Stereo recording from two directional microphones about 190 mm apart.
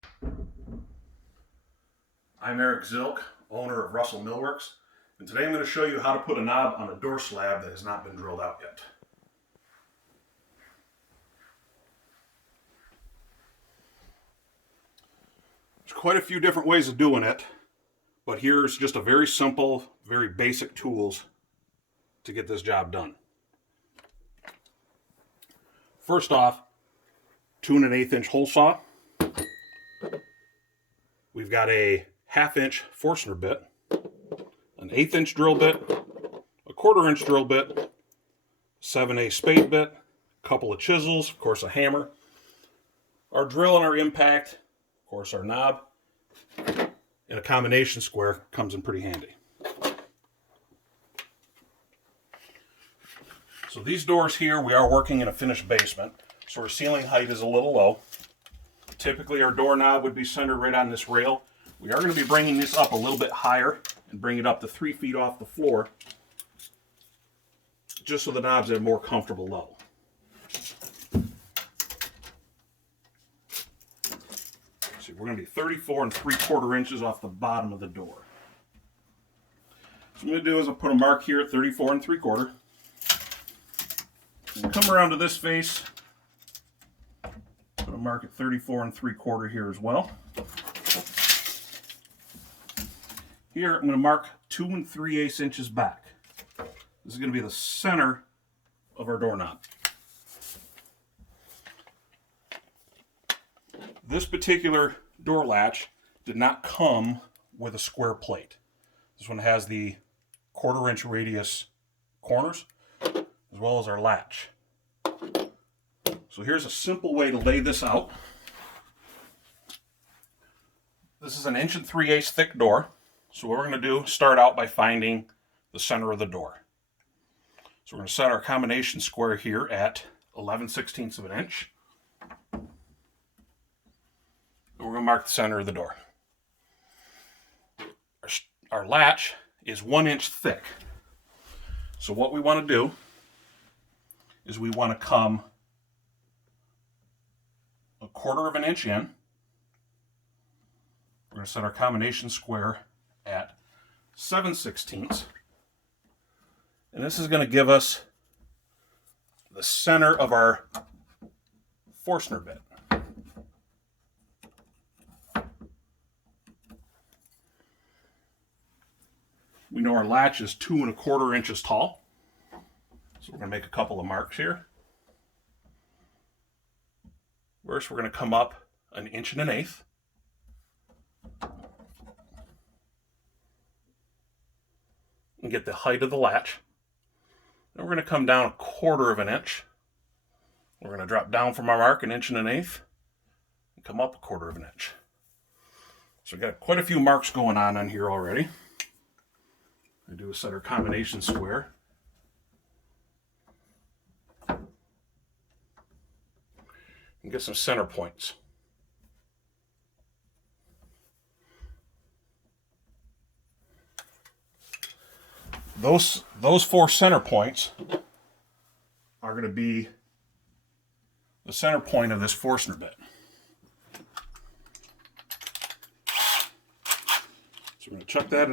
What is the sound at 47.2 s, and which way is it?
Speech, 55° right (ahead or behind).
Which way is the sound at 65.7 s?
5° right (ahead or behind).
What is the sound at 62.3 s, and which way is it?
Speech, 20° right (ahead or behind).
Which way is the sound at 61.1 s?
35° right (ahead or behind).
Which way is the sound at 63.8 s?
5° right (ahead or behind).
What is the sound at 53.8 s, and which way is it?
Speech, 25° right (ahead or behind).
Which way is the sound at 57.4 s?
50° right (ahead or behind).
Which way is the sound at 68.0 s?
20° right (ahead or behind).